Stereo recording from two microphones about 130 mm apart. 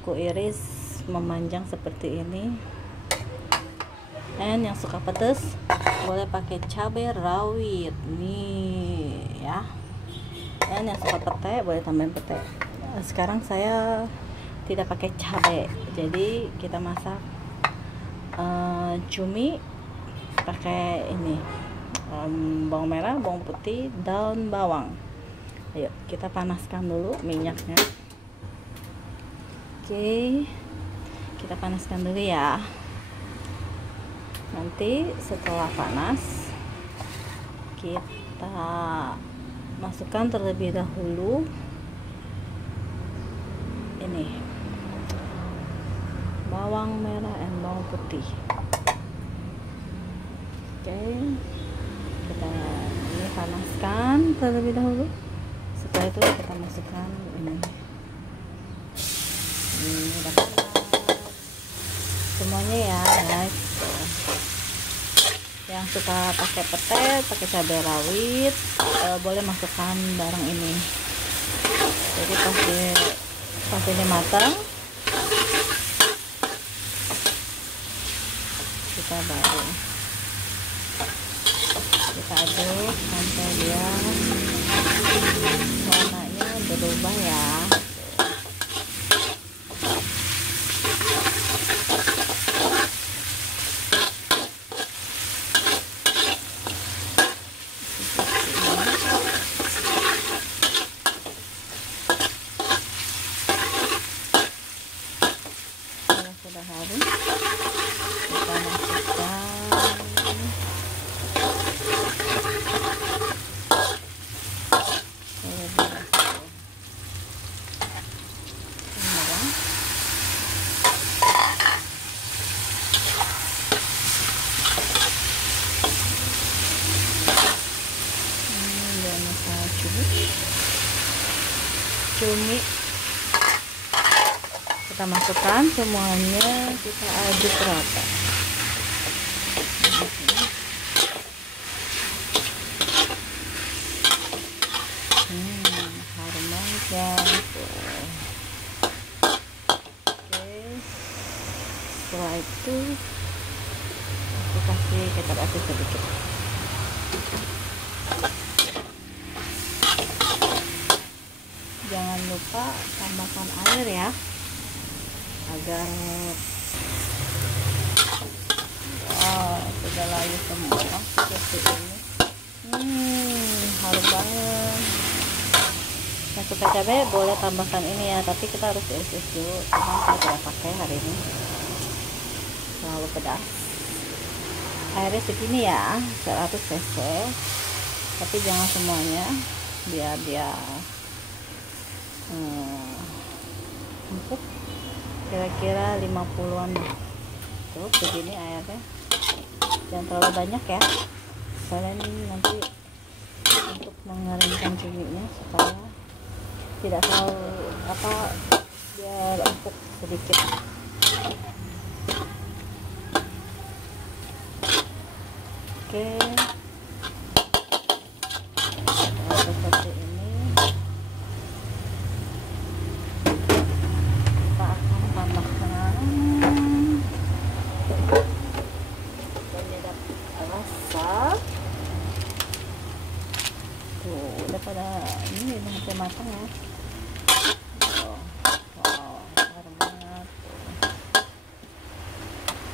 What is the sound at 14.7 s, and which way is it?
Speech, 10° right (ahead or behind).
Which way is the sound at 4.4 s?
5° right (ahead or behind).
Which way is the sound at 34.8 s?
15° right (ahead or behind).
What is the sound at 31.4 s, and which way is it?
Speech, 5° right (ahead or behind).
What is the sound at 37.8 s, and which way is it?
Speech, 5° right (ahead or behind).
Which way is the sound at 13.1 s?
25° right (ahead or behind).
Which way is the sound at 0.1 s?
5° right (ahead or behind).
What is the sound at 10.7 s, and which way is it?
Speech, 5° right (ahead or behind).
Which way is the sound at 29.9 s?
20° right (ahead or behind).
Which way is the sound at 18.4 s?
10° right (ahead or behind).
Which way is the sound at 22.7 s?
5° right (ahead or behind).